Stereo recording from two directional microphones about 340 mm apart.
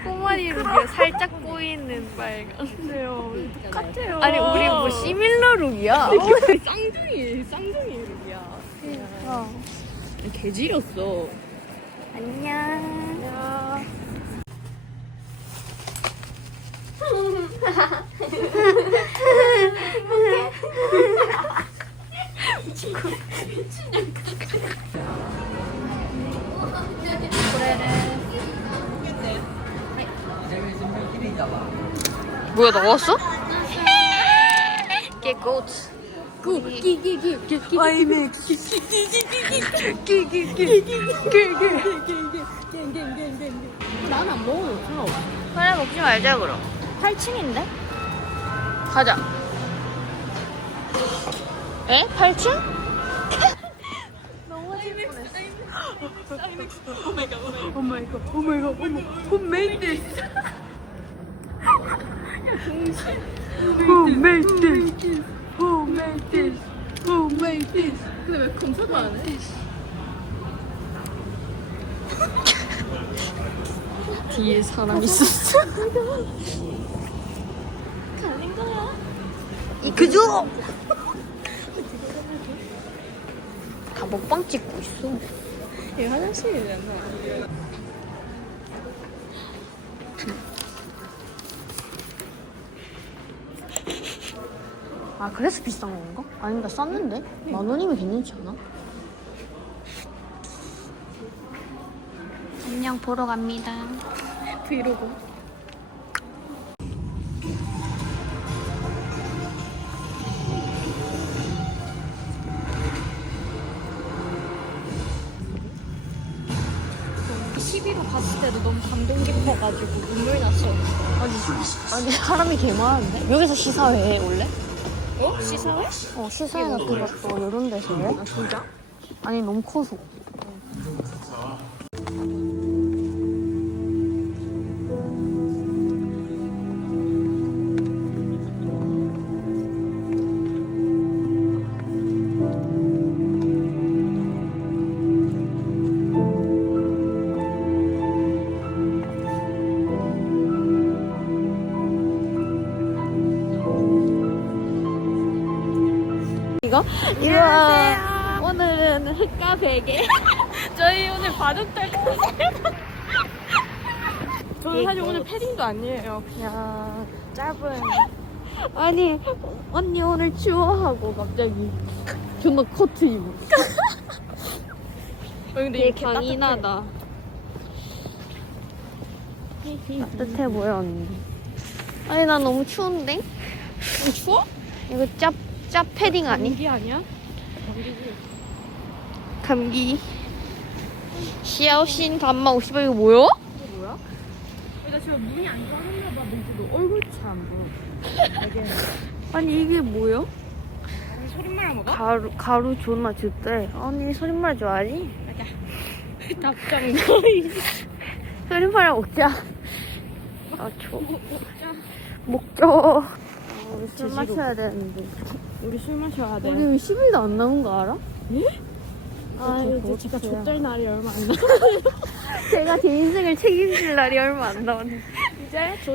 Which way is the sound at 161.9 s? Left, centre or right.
Centre.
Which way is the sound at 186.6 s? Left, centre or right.
Right.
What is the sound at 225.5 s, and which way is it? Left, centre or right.
A woman's voice, centre.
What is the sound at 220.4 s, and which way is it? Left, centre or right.
A woman's voice, centre.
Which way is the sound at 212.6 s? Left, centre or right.
Centre.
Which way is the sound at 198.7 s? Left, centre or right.
Centre.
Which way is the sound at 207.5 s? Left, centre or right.
Centre.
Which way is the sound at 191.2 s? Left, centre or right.
Centre.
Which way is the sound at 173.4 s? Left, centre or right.
Centre.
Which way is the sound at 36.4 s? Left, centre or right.
Centre.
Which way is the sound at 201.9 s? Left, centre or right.
Centre.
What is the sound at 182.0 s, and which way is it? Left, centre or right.
Speech, centre.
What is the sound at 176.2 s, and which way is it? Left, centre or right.
Speech, centre.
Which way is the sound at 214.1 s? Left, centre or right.
Centre.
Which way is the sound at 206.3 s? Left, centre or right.
Left.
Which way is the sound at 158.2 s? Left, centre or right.
Centre.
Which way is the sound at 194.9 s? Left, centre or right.
Left.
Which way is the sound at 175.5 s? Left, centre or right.
Centre.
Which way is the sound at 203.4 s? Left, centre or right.
Centre.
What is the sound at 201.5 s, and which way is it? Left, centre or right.
Speech, left.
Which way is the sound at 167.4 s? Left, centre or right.
Centre.